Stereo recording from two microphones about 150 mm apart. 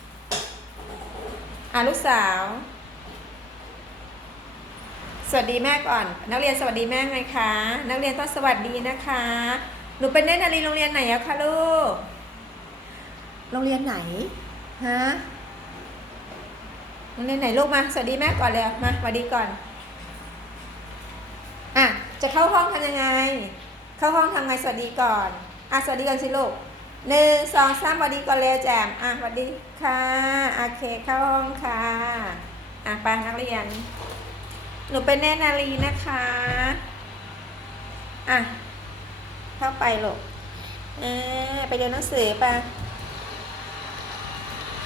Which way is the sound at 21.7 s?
20° right (ahead or behind).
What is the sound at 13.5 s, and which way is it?
A woman's voice, 25° right (ahead or behind).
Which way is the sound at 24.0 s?
20° right (ahead or behind).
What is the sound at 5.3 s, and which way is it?
A woman's voice, 10° right (ahead or behind).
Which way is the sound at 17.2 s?
15° right (ahead or behind).